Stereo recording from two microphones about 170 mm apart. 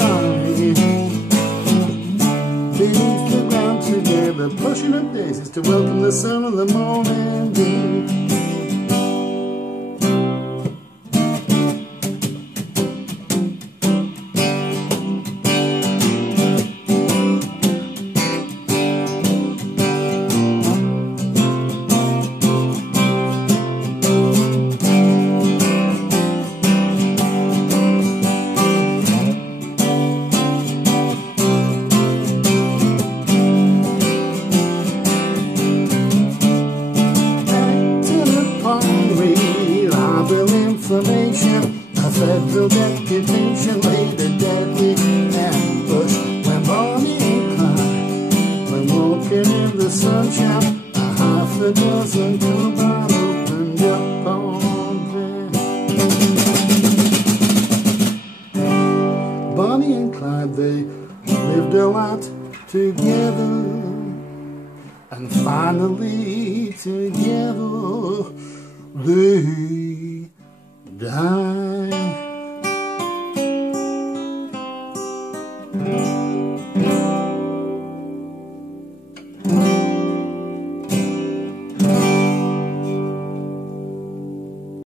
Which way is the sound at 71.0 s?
15° left (ahead or behind).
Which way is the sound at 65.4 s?
15° left (ahead or behind).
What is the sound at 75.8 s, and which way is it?
Music, 50° left (ahead or behind).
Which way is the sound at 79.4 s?
55° left (ahead or behind).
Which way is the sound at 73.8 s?
20° left (ahead or behind).